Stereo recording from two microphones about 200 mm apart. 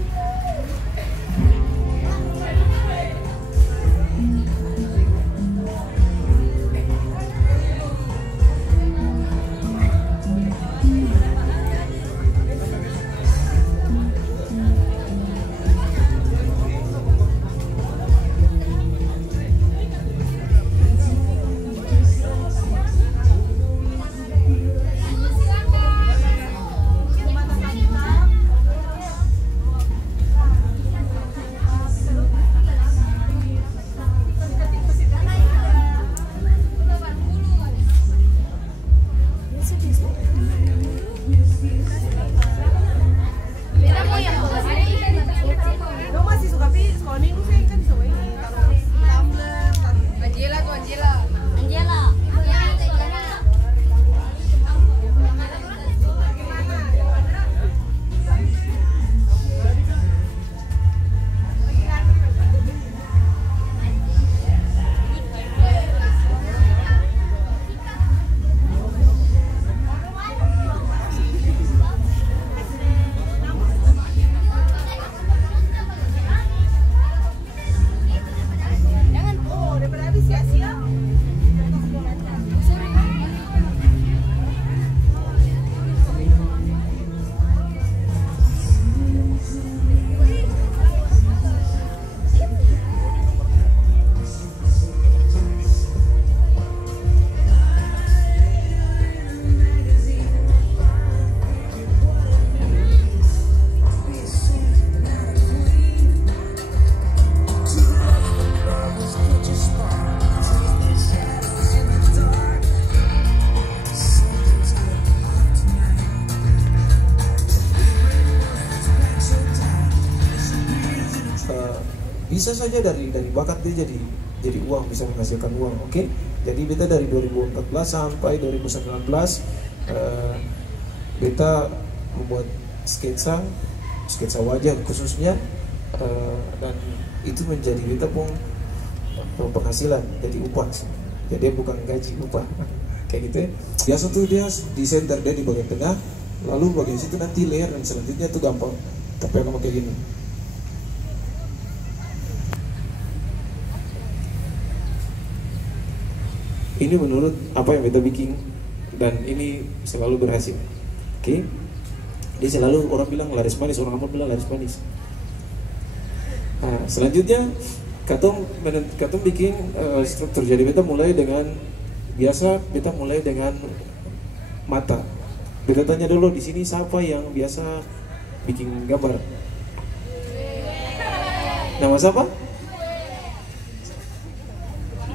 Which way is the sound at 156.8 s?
30° left (ahead or behind).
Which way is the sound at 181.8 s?
35° left (ahead or behind).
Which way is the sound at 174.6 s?
35° left (ahead or behind).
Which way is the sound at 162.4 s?
35° left (ahead or behind).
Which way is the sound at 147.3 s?
30° left (ahead or behind).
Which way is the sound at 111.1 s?
50° left (ahead or behind).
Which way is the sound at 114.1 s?
45° left (ahead or behind).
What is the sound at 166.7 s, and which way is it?
A man's voice, 35° left (ahead or behind).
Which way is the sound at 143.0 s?
35° left (ahead or behind).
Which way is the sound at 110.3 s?
15° left (ahead or behind).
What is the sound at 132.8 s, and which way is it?
Speech, 30° left (ahead or behind).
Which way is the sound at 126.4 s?
35° left (ahead or behind).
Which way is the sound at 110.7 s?
35° left (ahead or behind).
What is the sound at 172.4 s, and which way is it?
A man's voice, 35° left (ahead or behind).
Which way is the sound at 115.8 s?
50° left (ahead or behind).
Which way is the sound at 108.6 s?
15° right (ahead or behind).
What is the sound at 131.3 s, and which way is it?
Speech, 30° left (ahead or behind).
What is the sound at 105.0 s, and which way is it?
Music, 50° left (ahead or behind).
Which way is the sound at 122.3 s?
30° left (ahead or behind).